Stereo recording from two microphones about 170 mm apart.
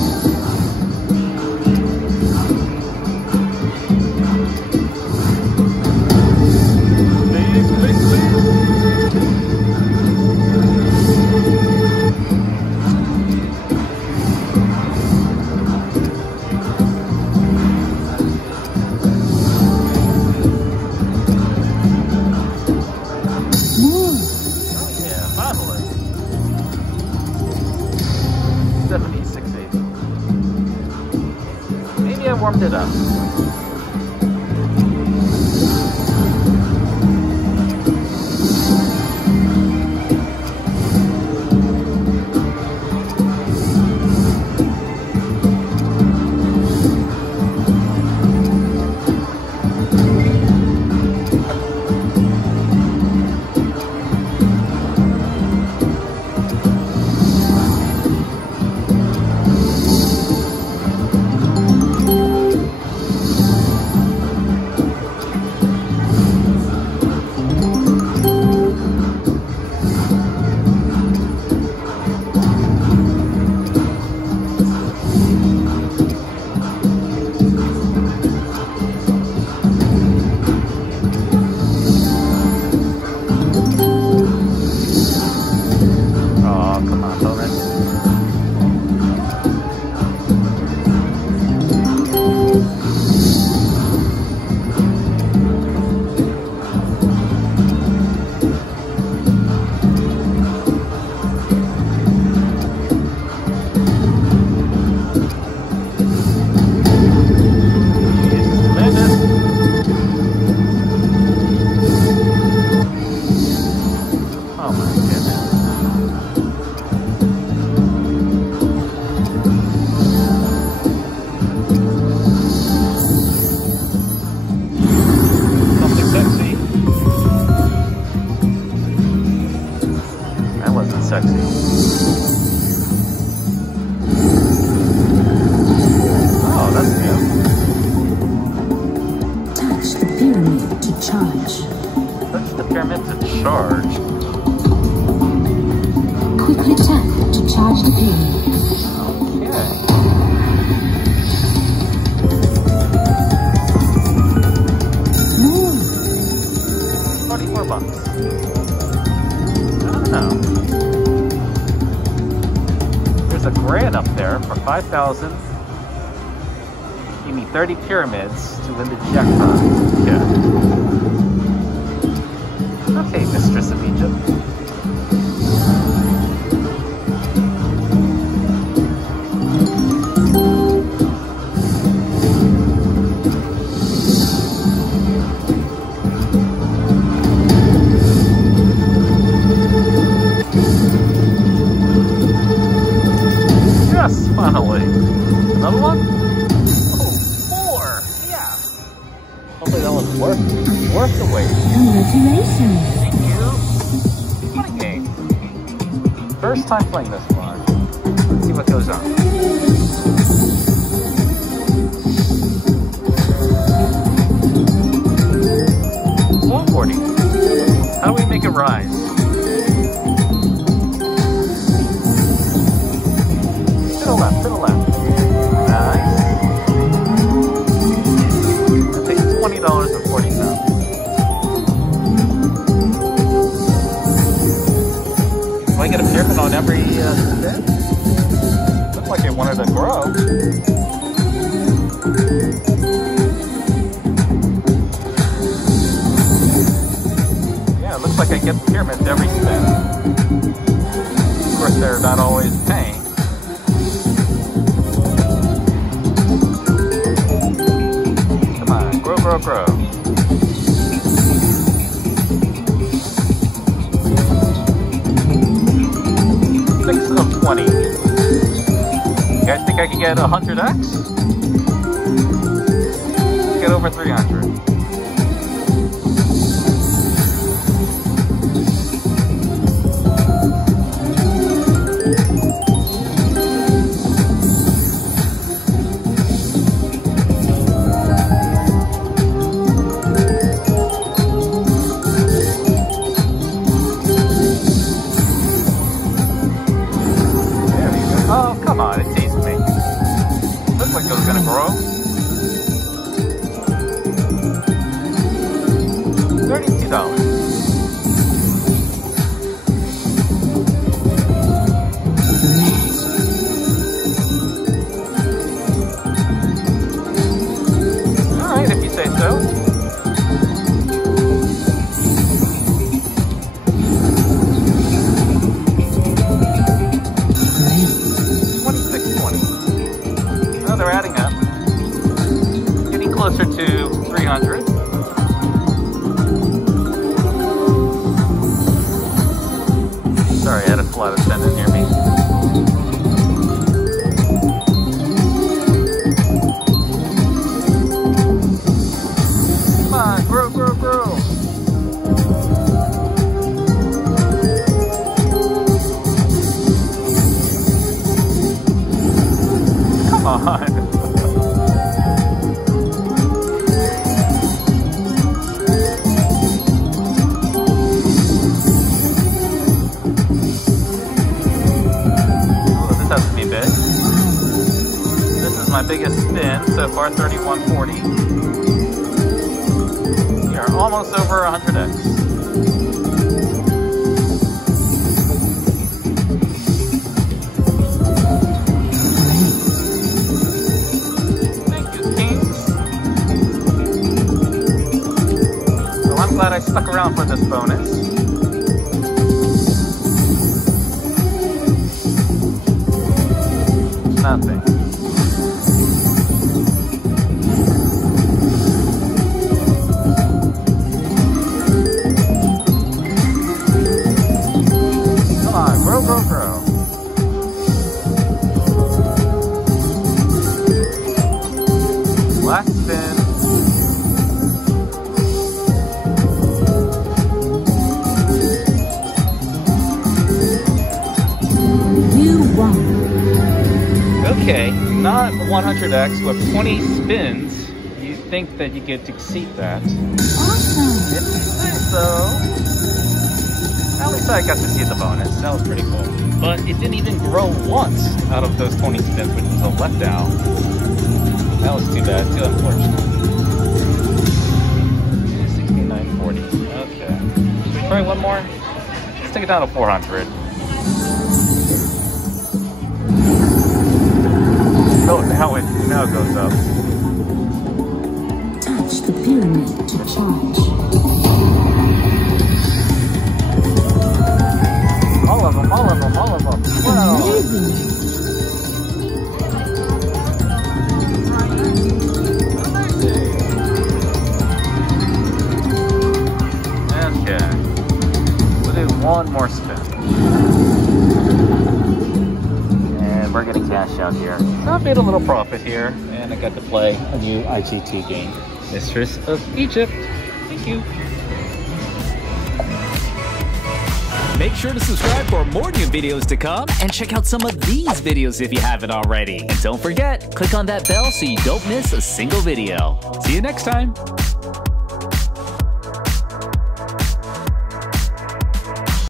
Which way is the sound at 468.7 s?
Centre (ahead or behind).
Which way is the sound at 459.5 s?
10° right (ahead or behind).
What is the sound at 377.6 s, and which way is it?
Music, centre (ahead or behind).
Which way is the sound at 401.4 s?
Centre (ahead or behind).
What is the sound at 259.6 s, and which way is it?
Music, centre (ahead or behind).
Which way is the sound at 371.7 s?
Centre (ahead or behind).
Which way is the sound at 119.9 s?
Centre (ahead or behind).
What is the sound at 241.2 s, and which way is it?
Music, centre (ahead or behind).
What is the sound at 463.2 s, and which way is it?
Vehicle, centre (ahead or behind).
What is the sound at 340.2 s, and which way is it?
Music, centre (ahead or behind).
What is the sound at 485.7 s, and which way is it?
Music, centre (ahead or behind).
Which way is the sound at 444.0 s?
Centre (ahead or behind).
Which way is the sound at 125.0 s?
20° left (ahead or behind).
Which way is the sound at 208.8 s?
Centre (ahead or behind).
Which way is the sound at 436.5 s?
Centre (ahead or behind).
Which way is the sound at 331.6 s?
Centre (ahead or behind).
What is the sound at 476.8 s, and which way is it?
Music, 20° left (ahead or behind).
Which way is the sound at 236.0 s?
Centre (ahead or behind).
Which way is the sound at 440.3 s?
Centre (ahead or behind).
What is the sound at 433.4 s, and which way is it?
Music, 15° left (ahead or behind).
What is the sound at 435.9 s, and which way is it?
Speech, 20° right (ahead or behind).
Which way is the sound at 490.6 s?
Centre (ahead or behind).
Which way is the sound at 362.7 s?
Centre (ahead or behind).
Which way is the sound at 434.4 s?
5° right (ahead or behind).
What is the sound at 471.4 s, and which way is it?
Music, 35° left (ahead or behind).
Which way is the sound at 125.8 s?
Centre (ahead or behind).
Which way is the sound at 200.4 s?
20° left (ahead or behind).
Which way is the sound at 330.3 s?
Centre (ahead or behind).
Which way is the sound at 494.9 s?
15° right (ahead or behind).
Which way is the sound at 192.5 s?
25° left (ahead or behind).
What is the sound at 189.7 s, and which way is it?
Music, 25° left (ahead or behind).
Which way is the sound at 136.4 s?
Centre (ahead or behind).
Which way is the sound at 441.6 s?
Centre (ahead or behind).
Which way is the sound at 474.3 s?
Centre (ahead or behind).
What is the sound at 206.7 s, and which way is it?
Music, centre (ahead or behind).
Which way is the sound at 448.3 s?
Centre (ahead or behind).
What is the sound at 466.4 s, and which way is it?
Speech, centre (ahead or behind).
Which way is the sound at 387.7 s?
Centre (ahead or behind).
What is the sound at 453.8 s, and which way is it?
Music, 20° left (ahead or behind).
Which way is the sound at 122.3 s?
Centre (ahead or behind).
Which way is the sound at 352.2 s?
Centre (ahead or behind).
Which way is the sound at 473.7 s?
20° left (ahead or behind).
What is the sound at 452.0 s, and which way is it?
Speech, 15° right (ahead or behind).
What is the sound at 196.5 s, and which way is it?
Music, centre (ahead or behind).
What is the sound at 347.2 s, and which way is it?
Music, centre (ahead or behind).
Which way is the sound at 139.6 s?
Centre (ahead or behind).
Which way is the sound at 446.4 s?
Centre (ahead or behind).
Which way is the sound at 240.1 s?
Centre (ahead or behind).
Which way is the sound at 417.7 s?
Centre (ahead or behind).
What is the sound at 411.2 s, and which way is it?
Music, centre (ahead or behind).